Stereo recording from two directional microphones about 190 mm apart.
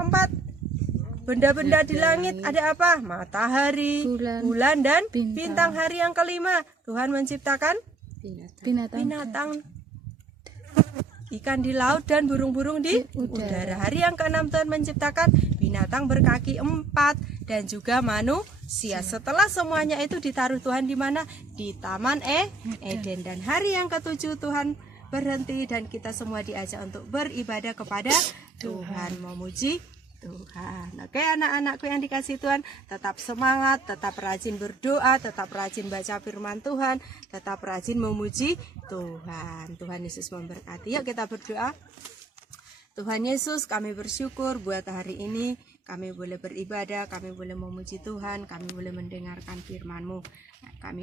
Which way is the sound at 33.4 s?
25° left (ahead or behind).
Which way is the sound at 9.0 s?
10° right (ahead or behind).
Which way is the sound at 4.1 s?
20° right (ahead or behind).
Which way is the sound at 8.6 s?
20° right (ahead or behind).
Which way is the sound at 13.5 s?
5° right (ahead or behind).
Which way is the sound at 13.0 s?
20° right (ahead or behind).